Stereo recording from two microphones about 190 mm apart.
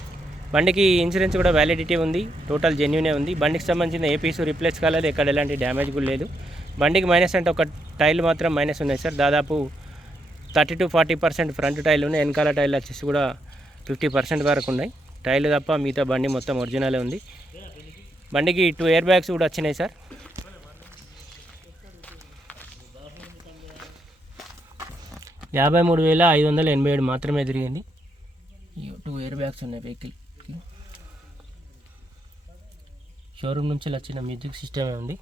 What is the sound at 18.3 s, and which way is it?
Speech, centre (ahead or behind).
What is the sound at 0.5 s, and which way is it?
Speech, 5° right (ahead or behind).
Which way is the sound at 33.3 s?
30° right (ahead or behind).